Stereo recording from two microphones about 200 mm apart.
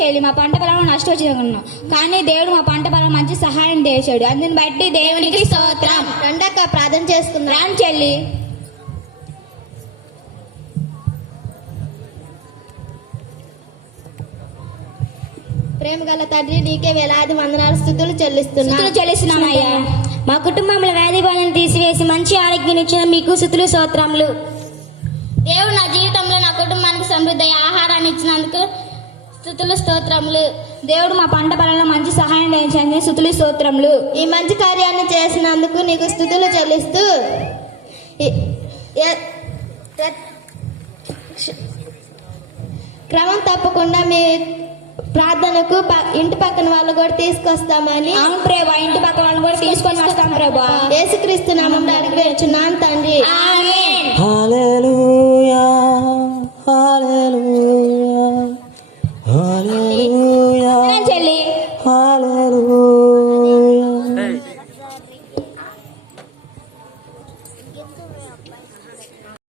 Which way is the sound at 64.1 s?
Centre (ahead or behind).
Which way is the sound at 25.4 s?
30° left (ahead or behind).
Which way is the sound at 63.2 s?
20° left (ahead or behind).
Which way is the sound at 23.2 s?
30° left (ahead or behind).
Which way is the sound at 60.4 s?
35° left (ahead or behind).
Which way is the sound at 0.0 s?
40° left (ahead or behind).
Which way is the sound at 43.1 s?
35° left (ahead or behind).